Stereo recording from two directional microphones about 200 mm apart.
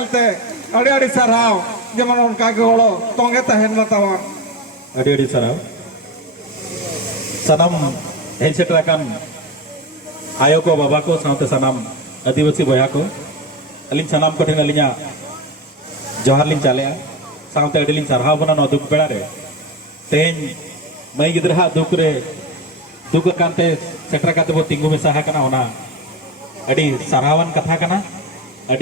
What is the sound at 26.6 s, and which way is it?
A man's voice, 45° left (ahead or behind).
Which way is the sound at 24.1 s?
50° left (ahead or behind).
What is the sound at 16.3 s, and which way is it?
A man's voice, 45° left (ahead or behind).